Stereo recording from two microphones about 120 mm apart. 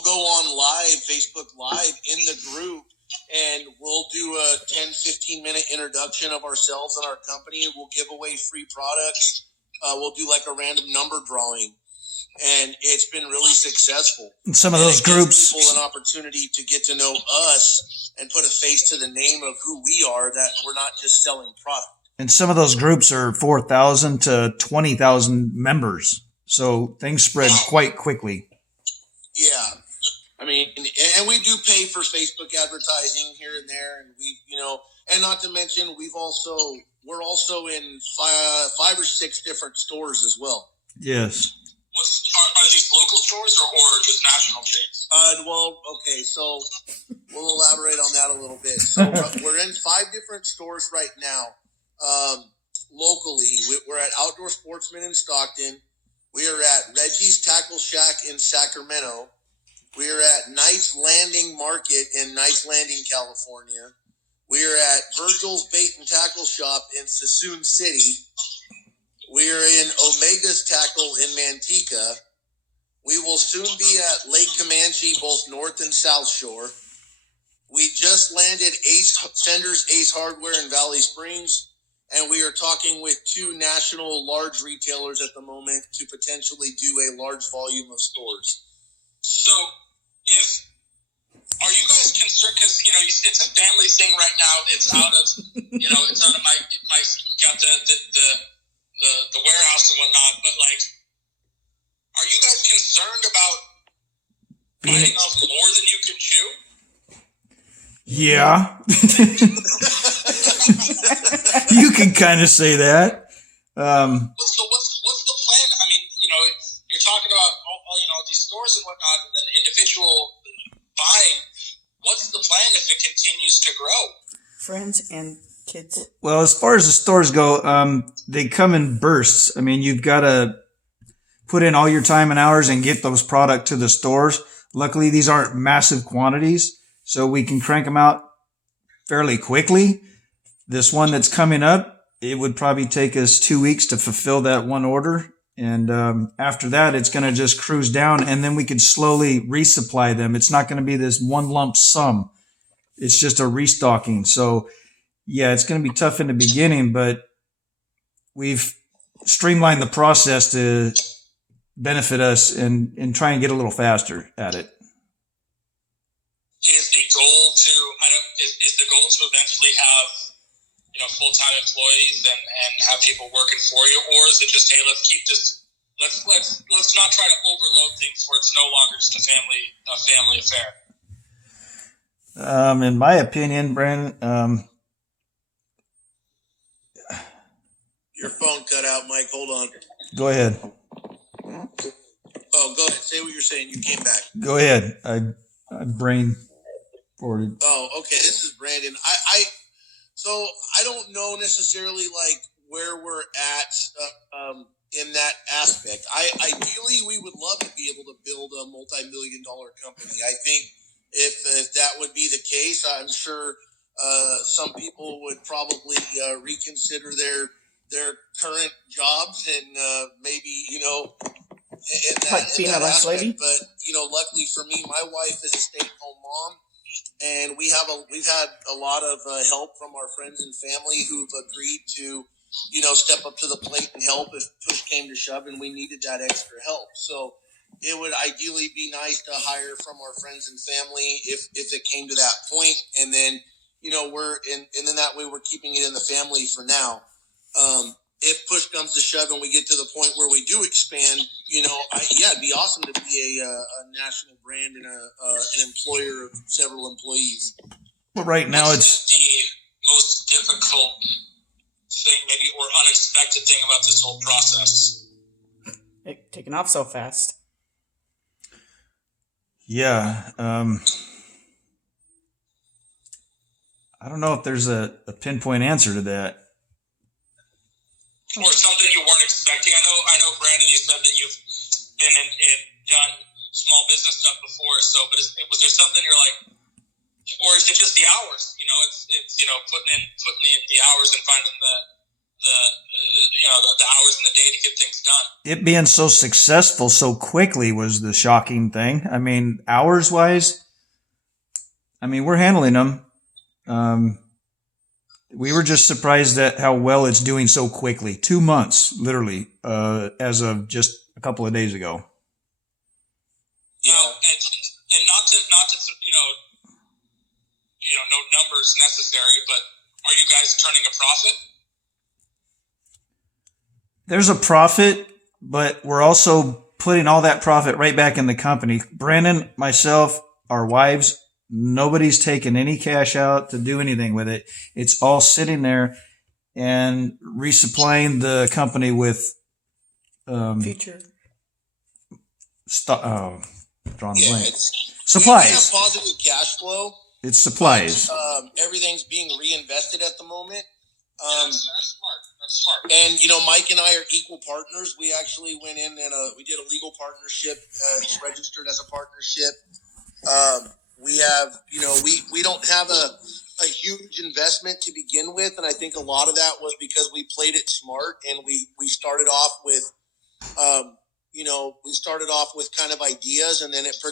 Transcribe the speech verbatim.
go on live, Facebook Live in the group, and we'll do a ten, fifteen minute introduction of ourselves and our company. We'll give away free products. Uh, we'll do like a random number drawing, and it's been really successful. And some of and those groups, gives people an opportunity to get to know us and put a face to the name of who we are, that we're not just selling product. And some of those groups are four thousand to twenty thousand members. So things spread quite quickly. Yeah. I mean, and we do pay for Facebook advertising here and there. And we, you know, and not to mention, we've also, we're also in five, five or six different stores as well. Yes. What's, are, are these local stores or, or just national chains? Uh, well, okay. So we'll elaborate on that a little bit. So we're in five different stores right now. Um, locally, we're at Outdoor Sportsman in Stockton. We are at Reggie's Tackle Shack in Sacramento. We are at Knights Landing Market in Knights Landing, California. We are at Virgil's Bait and Tackle Shop in Suisun City. We are in Omega's Tackle in Manteca. We will soon be at Lake Comanche, both North and South Shore. We just landed Ace Sender's Ace Hardware in Valley Springs. And we are talking with two national large retailers at the moment to potentially do a large volume of stores. So, if are you guys concerned? Because you know it's a family thing right now. It's out of you know it's out of my my got the the the, the, the warehouse and whatnot. But like, are you guys concerned about biting off more than you can chew? Yeah. You can kind of say that. Um, so what's what's the plan? I mean, you know, you're talking about all, all you know these stores and whatnot, and then individual buying. What's the plan if it continues to grow? Friends and kids. Well, as far as the stores go, um, they come in bursts. I mean, you've got to put in all your time and hours and get those product to the stores. Luckily, these aren't massive quantities, so we can crank them out fairly quickly. This one that's coming up, it would probably take us two weeks to fulfill that one order. And um, after that, it's going to just cruise down, and then we could slowly resupply them. It's not going to be this one lump sum. It's just a restocking. So, yeah, it's going to be tough in the beginning, but we've streamlined the process to benefit us and, and try and get a little faster at it. Is the goal to I don't is, is the goal to eventually have you know full-time employees and, and have people working for you, or is it just hey let's keep this let's let's let's not try to overload things where it's no longer just a family a family affair? Um, in my opinion, Brandon, um, Your phone cut out, Mike. Hold on. Go ahead. Oh, go ahead. Say what you're saying. You came back. Go ahead. I, I brain forwarded. Oh, okay. This is Brandon. I, I, so I don't know necessarily like where we're at uh, um, in that aspect. I ideally we would love to be able to build a multi-million dollar company. I think if, if that would be the case, I'm sure uh, some people would probably uh, reconsider their their current jobs and uh, maybe, you know, in that, like in that aspect. Lady? But, you know, luckily for me, my wife is a stay-at-home mom, and we have a, we've had a lot of uh, help from our friends and family who've agreed to, you know, step up to the plate and help if push came to shove and we needed that extra help. So it would ideally be nice to hire from our friends and family if, if it came to that point. And then, you know, we're in, and then that way we're keeping it in the family for now. Um, if push comes to shove and we get to the point where we do expand, you know, I, yeah, it'd be awesome to be a, a national brand and a, uh, an employer of several employees. Well, right now What's it's the most difficult thing, maybe, or unexpected thing about this whole process. It taking off so fast. Yeah. Um, I don't know if there's a, a pinpoint answer to that. Or something you weren't expecting. I know, I know, Brandon, you said that you've been in, in done small business stuff before. So, but is, was there something you're like, or is it just the hours? You know, it's it's you know putting in putting in the hours and finding the the uh, you know the, the hours in the day to get things done. It being so successful so quickly was the shocking thing. I mean, hours wise, I mean we're handling them. Um, We were just surprised at how well it's doing so quickly. Two months, literally, uh, as of just a couple of days ago. Yeah, and and not to not to you know, you know, no numbers necessary, but are you guys turning a profit? There's a profit, but we're also putting all that profit right back in the company. Brandon, myself, our wives. Nobody's taken any cash out to do anything with it. It's all sitting there and resupplying the company with um, future st- uh, drawing yeah, blank. supplies. We have positive cash flow. It's supplies. But, um, everything's being reinvested at the moment. Um, yes, that's smart. That's smart. And you know, Mike and I are equal partners. We actually went in and uh, we did a legal partnership. Uh, it's registered as a partnership. Um, We have, you know, we, we don't have a, a huge investment to begin with. And I think a lot of that was because we played it smart and we, we started off with, um, you know, we started off with kind of ideas and then it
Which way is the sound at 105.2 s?
20° left (ahead or behind).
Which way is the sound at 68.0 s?
90° left.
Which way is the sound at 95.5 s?
20° right (ahead or behind).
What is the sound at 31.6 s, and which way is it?
Speech, 10° left (ahead or behind).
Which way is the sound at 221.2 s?
15° left (ahead or behind).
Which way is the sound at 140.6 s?
5° right (ahead or behind).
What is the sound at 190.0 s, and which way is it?
Speech, 5° right (ahead or behind).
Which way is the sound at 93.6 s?
5° right (ahead or behind).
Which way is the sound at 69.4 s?
10° left (ahead or behind).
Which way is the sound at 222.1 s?
Centre (ahead or behind).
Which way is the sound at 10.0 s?
15° left (ahead or behind).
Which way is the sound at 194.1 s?
Centre (ahead or behind).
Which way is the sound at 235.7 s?
15° left (ahead or behind).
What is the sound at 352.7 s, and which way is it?
A man's voice, 65° left (ahead or behind).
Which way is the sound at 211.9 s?
5° right (ahead or behind).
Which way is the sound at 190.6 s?
10° left (ahead or behind).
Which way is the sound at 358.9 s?
Centre (ahead or behind).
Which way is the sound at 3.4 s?
10° left (ahead or behind).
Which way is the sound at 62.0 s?
5° right (ahead or behind).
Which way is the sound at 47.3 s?
15° left (ahead or behind).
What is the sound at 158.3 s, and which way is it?
Speech, 10° right (ahead or behind).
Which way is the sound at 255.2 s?
20° left (ahead or behind).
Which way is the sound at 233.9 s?
20° left (ahead or behind).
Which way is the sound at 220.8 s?
5° right (ahead or behind).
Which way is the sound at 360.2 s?
25° left (ahead or behind).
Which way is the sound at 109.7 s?
15° left (ahead or behind).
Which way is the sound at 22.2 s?
5° right (ahead or behind).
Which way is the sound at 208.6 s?
15° left (ahead or behind).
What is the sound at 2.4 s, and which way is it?
A man's voice, centre (ahead or behind).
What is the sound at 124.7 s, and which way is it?
Speech, 20° right (ahead or behind).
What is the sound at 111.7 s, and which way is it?
Speech, 10° right (ahead or behind).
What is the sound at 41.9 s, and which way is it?
Speech, 20° left (ahead or behind).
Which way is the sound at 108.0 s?
15° right (ahead or behind).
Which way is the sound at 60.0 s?
5° left (ahead or behind).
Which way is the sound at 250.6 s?
Centre (ahead or behind).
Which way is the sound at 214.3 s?
20° left (ahead or behind).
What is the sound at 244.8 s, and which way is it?
Speech, 20° left (ahead or behind).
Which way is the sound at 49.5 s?
10° left (ahead or behind).